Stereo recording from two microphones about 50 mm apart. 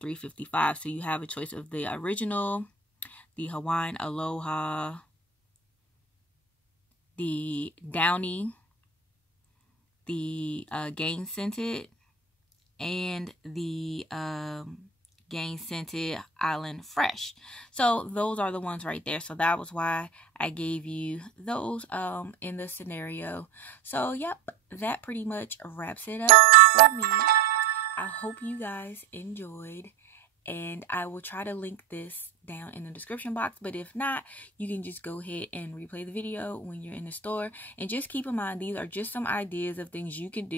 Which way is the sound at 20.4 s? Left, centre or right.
Left.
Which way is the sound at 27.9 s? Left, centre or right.
Left.